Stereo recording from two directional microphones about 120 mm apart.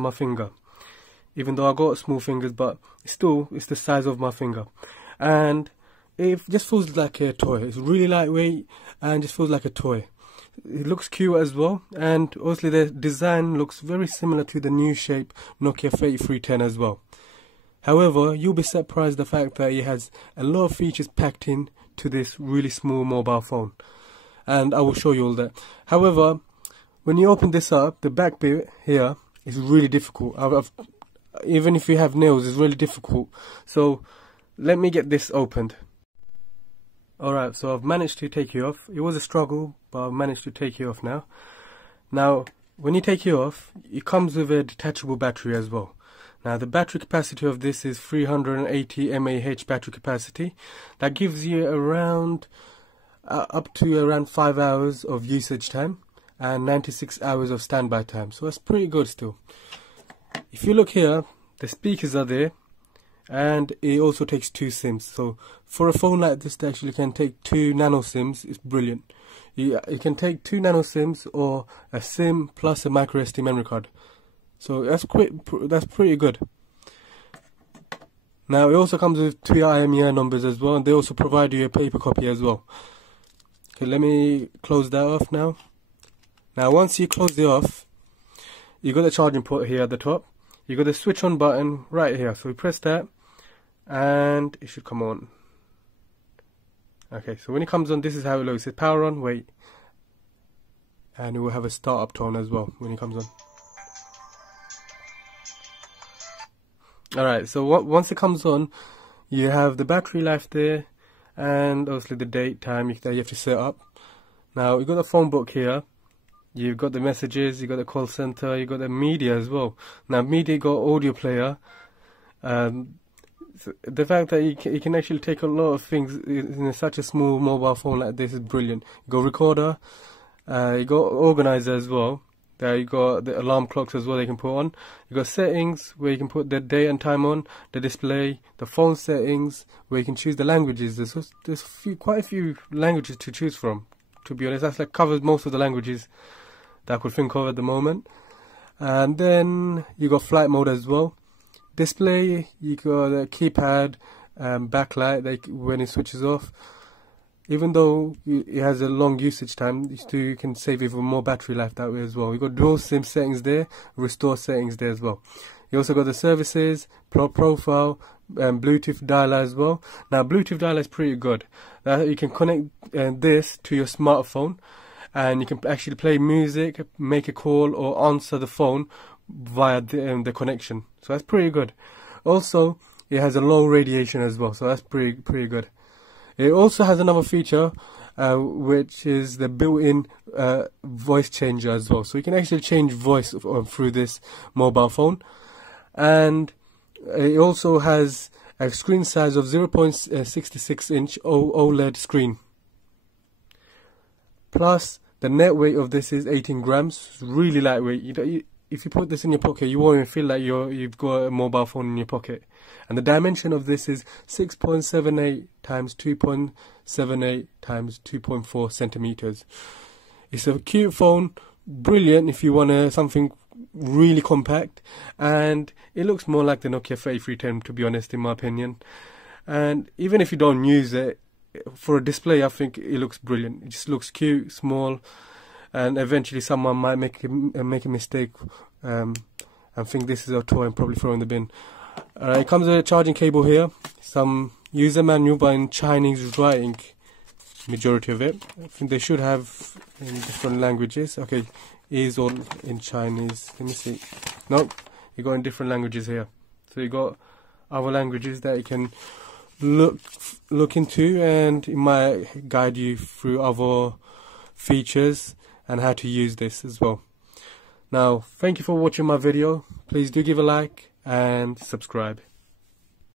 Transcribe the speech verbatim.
my finger. Even though I got small fingers, but still it's the size of my finger. And it just feels like a toy. It's really lightweight and just feels like a toy. It looks cute as well, and obviously the design looks very similar to the new shape Nokia thirty-three ten as well. However, you'll be surprised the fact that it has a lot of features packed in to this really small mobile phone, and I will show you all that. However, when you open this up, the back bit here is really difficult. I've, I've, even if you have nails, it's really difficult. So let me get this opened. Alright, so I've managed to take it off. It was a struggle, but I've managed to take it off now. Now, when you take it off, it comes with a detachable battery as well. Now, the battery capacity of this is three hundred eighty milliamp hour battery capacity. That gives you around, uh, up to around five hours of usage time and ninety-six hours of standby time. So that's pretty good still. If you look here, the speakers are there. And it also takes two SIMs. So for a phone like this that actually can take two nano SIMs, it's brilliant. You, you can take two nano SIMs or a SIM plus a micro S D memory card. So that's quite, that's pretty good. Now it also comes with two I M E I numbers as well, and they also provide you a paper copy as well. Okay, let me close that off now. Now once you close it off, you got the charging port here at the top. You got the switch on button right here. So we press that and it should come on. Okay, so when it comes on, this is how it looks. It says power on, wait. And it will have a startup tone as well when it comes on. Alright, so what, once it comes on, you have the battery life there, and obviously the date, time that you have to set up. Now, you've got the phone book here. You've got the messages, you've got the call center, you've got the media as well. Now, media got audio player. Um, so the fact that you can, you can actually take a lot of things in such a small mobile phone like this is brilliant. You got recorder, uh, you got organizer as well. There you got the alarm clocks as well they can put on. You got settings where you can put the day and time on, the display, the phone settings where you can choose the languages. There's, there's a few, quite a few languages to choose from. To be honest, that's like covers most of the languages that I could think of at the moment. And then you got flight mode as well. Display, you got a keypad, um, backlight like when it switches off. Even though it has a long usage time, you still can save even more battery life that way as well. You got dual SIM settings there, restore settings there as well. You also got the services, pro profile, and Bluetooth dialer as well. Now Bluetooth dialer is pretty good. Uh, you can connect uh, this to your smartphone, and you can actually play music, make a call, or answer the phone via the, um, the connection. So that's pretty good. Also, it has a low radiation as well, so that's pretty pretty good. It also has another feature, uh, which is the built-in uh, voice changer as well. So you can actually change voice through this mobile phone. And it also has a screen size of zero point six six inch OLED screen. Plus, the net weight of this is eighteen grams. It's really lightweight. You, you, if you put this in your pocket, you won't even feel like you're, you've got a mobile phone in your pocket. And the dimension of this is six point seven eight times two point seven eight times two point four centimeters. It's a cute phone, brilliant if you want a, something really compact, and it looks more like the Nokia thirty-three ten, to be honest, in my opinion. And even if you don't use it for a display, I think it looks brilliant. It just looks cute, small, and eventually someone might make a, make a mistake um, and think this is a toy and probably throw in the bin. Uh, it comes with a charging cable here, some user manual but in Chinese writing, majority of it. I think they should have in different languages. Okay, it is all in Chinese. Let me see. Nope, you got in different languages here. So you got other languages that you can look look into, and it might guide you through other features and how to use this as well. Now, thank you for watching my video. Please do give a like and subscribe.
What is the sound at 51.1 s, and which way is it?
Speech, 15° right (ahead or behind).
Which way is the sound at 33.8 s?
Centre (ahead or behind).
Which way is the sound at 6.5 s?
50° right (ahead or behind).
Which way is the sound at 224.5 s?
45° right (ahead or behind).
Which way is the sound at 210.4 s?
Centre (ahead or behind).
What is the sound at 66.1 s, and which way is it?
Speech, 40° right (ahead or behind).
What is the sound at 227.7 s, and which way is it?
Speech, 5° right (ahead or behind).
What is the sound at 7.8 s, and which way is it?
A man's voice, 60° right (ahead or behind).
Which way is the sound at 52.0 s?
30° right (ahead or behind).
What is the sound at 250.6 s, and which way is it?
Speech, 50° right (ahead or behind).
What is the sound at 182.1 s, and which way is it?
Speech, 30° right (ahead or behind).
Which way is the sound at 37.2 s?
15° right (ahead or behind).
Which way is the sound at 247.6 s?
60° right (ahead or behind).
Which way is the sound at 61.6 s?
10° right (ahead or behind).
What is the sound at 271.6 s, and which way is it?
A man's voice, 15° right (ahead or behind).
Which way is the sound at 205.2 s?
25° right (ahead or behind).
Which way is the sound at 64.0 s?
70° right (ahead or behind).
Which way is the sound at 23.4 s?
25° right (ahead or behind).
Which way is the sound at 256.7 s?
15° right (ahead or behind).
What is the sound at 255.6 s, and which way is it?
Speech, 5° right (ahead or behind).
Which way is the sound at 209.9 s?
15° right (ahead or behind).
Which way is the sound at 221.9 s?
50° right (ahead or behind).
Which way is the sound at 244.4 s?
55° right (ahead or behind).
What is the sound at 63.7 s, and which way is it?
Speech, 55° right (ahead or behind).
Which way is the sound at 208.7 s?
35° right (ahead or behind).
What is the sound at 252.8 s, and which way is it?
Speech, 45° right (ahead or behind).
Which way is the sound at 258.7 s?
65° right (ahead or behind).